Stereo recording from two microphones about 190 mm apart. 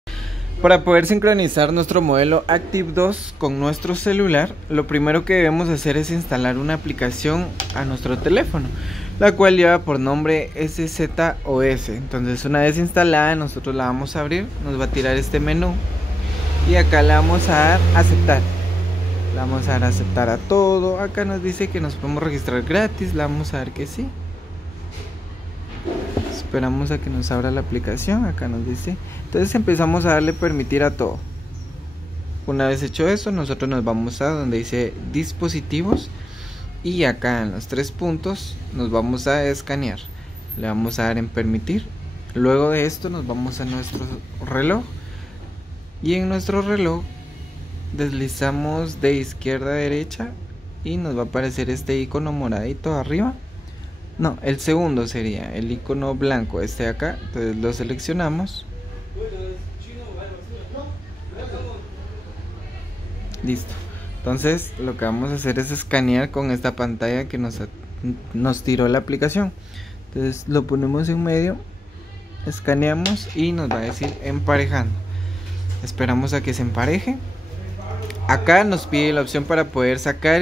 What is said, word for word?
Para poder sincronizar nuestro modelo Active dos con nuestro celular, lo primero que debemos hacer es instalar una aplicación a nuestro teléfono, la cual lleva por nombre S Z O S. Entonces, una vez instalada, nosotros la vamos a abrir, nos va a tirar este menú y acá le vamos a dar aceptar. Le vamos a dar aceptar a todo. Acá nos dice que nos podemos registrar gratis, le vamos a dar que sí. Esperamos a que nos abra la aplicación, acá nos dice. Entonces empezamos a darle permitir a todo. Una vez hecho eso, nosotros nos vamos a donde dice dispositivos y acá en los tres puntos nos vamos a escanear. Le vamos a dar en permitir. Luego de esto nos vamos a nuestro reloj y en nuestro reloj deslizamos de izquierda a derecha y nos va a aparecer este icono moradito arriba. No, el segundo sería el icono blanco, este de acá. Entonces lo seleccionamos. Listo. Entonces lo que vamos a hacer es escanear con esta pantalla que nos, nos tiró la aplicación. Entonces lo ponemos en medio, escaneamos y nos va a decir emparejando. Esperamos a que se empareje. Acá nos pide la opción para poder sacar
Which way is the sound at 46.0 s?
Centre (ahead or behind).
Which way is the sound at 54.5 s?
Centre (ahead or behind).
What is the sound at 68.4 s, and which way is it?
Speech, 15° left (ahead or behind).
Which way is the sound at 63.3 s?
10° left (ahead or behind).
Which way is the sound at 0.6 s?
5° right (ahead or behind).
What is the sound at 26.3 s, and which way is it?
Speech, centre (ahead or behind).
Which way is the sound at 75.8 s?
Centre (ahead or behind).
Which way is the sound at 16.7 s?
Centre (ahead or behind).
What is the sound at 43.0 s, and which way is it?
Speech, 25° left (ahead or behind).